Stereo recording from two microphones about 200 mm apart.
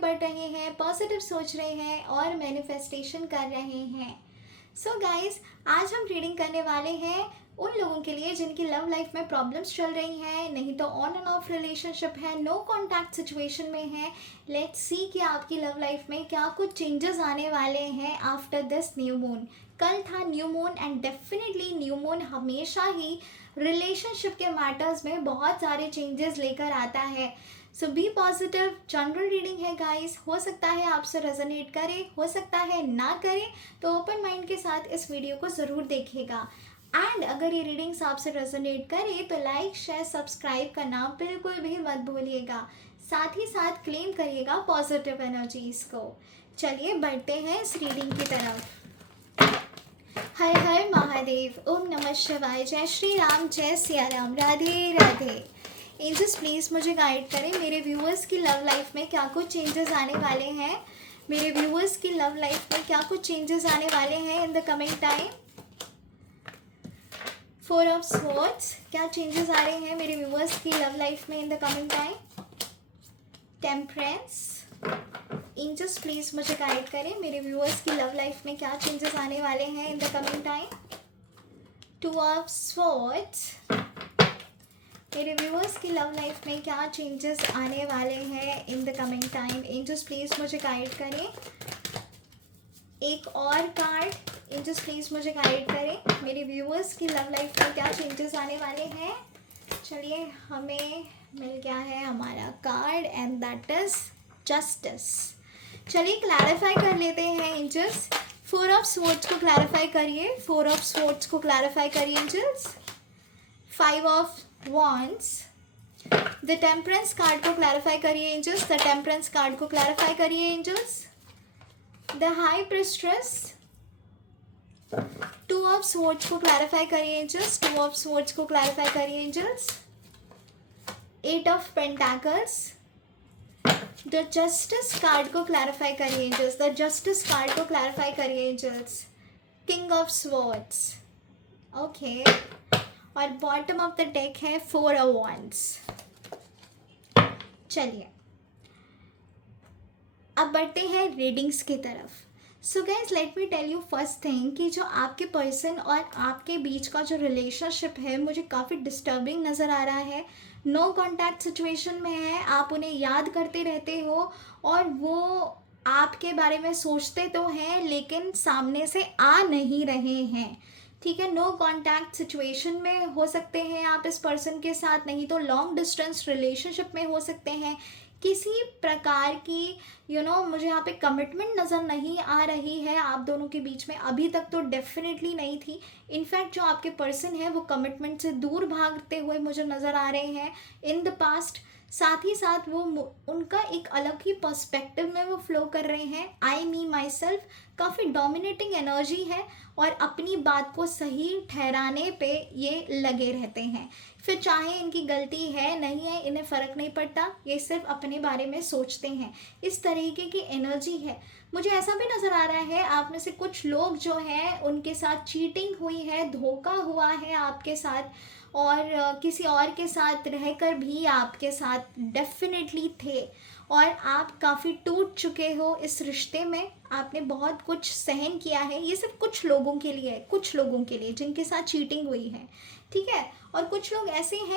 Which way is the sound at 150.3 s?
60° right (ahead or behind).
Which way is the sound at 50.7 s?
60° right (ahead or behind).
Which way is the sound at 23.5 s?
55° right (ahead or behind).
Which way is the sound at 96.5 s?
55° right (ahead or behind).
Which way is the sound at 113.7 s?
60° right (ahead or behind).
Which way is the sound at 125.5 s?
55° right (ahead or behind).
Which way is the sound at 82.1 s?
55° right (ahead or behind).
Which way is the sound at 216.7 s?
55° right (ahead or behind).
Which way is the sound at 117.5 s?
55° right (ahead or behind).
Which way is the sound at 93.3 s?
60° right (ahead or behind).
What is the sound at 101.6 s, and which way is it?
A woman's voice, 60° right (ahead or behind).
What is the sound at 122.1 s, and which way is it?
Speech, 60° right (ahead or behind).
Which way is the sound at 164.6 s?
55° right (ahead or behind).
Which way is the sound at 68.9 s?
60° right (ahead or behind).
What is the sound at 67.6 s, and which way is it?
A child's voice, 60° right (ahead or behind).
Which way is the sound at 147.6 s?
55° right (ahead or behind).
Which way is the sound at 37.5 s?
55° right (ahead or behind).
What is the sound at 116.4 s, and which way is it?
Speech, 60° right (ahead or behind).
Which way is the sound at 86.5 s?
60° right (ahead or behind).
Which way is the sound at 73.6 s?
55° right (ahead or behind).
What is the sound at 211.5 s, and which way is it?
A woman's voice, 55° right (ahead or behind).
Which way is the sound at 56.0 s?
50° right (ahead or behind).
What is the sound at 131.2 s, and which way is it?
Speech, 60° right (ahead or behind).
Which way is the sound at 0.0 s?
55° right (ahead or behind).